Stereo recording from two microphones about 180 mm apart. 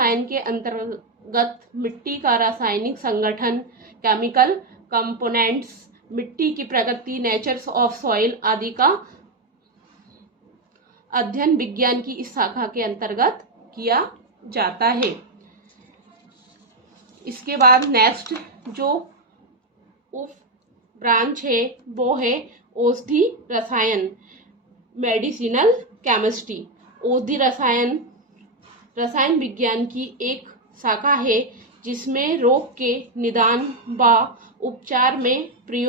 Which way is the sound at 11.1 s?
50° right (ahead or behind).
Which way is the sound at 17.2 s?
60° right (ahead or behind).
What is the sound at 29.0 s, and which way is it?
A woman's voice, 45° right (ahead or behind).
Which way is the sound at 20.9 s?
45° right (ahead or behind).